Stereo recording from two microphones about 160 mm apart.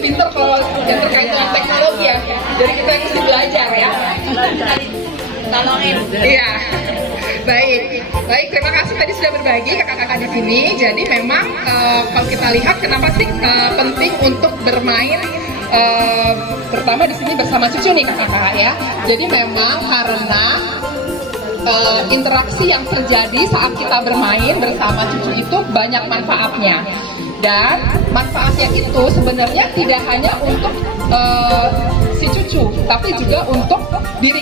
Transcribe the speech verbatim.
Pinter kalau yang terkait dengan teknologi ya. Jadi kita mesti belajar ya. Belajar. Tolongin. Iya. Baik, baik. Terima kasih tadi sudah berbagi kakak-kakak di sini. Jadi memang uh, kalau kita lihat kenapa sih uh, penting untuk bermain uh, pertama di sini bersama cucu nih kakak-kakak ya. Jadi memang karena Uh, interaksi yang terjadi saat kita bermain bersama cucu itu banyak manfaatnya, dan manfaatnya itu sebenarnya tidak hanya untuk uh, si cucu tapi juga untuk diri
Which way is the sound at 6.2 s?
90° right.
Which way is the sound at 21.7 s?
30° right (ahead or behind).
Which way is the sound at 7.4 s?
90° right.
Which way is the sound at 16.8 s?
40° right (ahead or behind).